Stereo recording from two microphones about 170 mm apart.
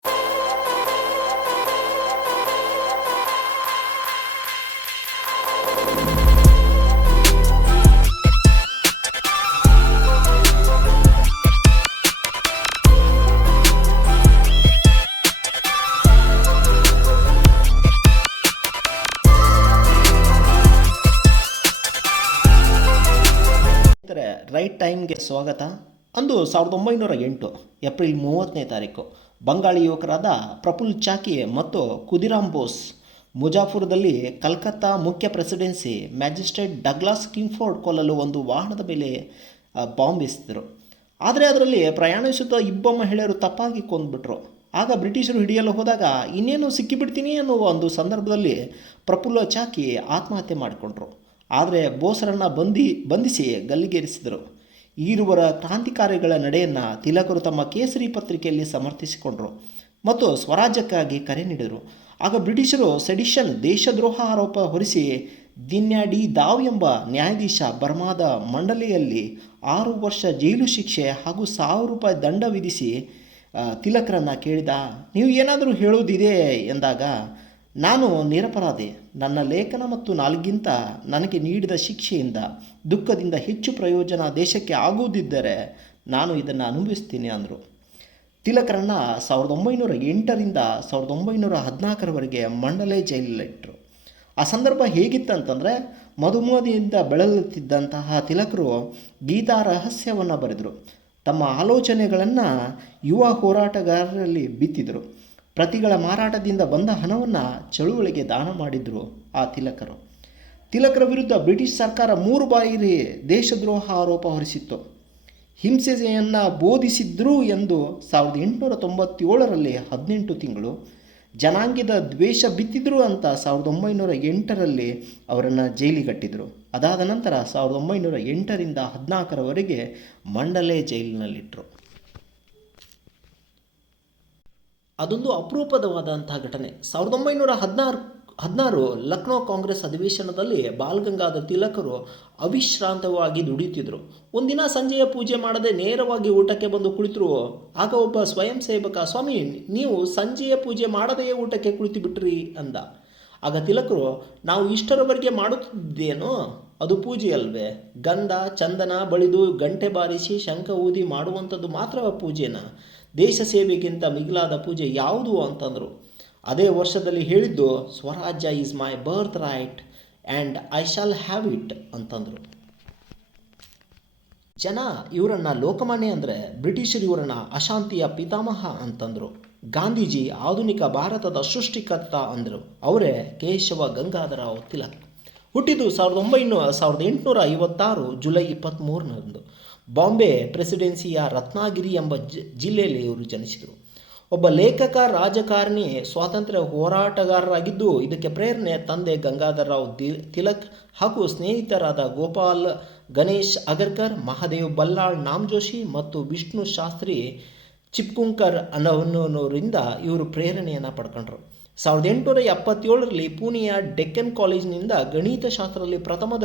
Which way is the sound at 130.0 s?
45° right (ahead or behind).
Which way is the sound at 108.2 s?
45° right (ahead or behind).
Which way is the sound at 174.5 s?
30° right (ahead or behind).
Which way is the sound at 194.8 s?
35° right (ahead or behind).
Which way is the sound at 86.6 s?
45° right (ahead or behind).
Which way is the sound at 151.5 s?
30° right (ahead or behind).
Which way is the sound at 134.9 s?
35° right (ahead or behind).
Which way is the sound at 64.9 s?
45° right (ahead or behind).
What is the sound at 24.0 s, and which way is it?
Speech, 55° right (ahead or behind).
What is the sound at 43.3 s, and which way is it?
A man's voice, 45° right (ahead or behind).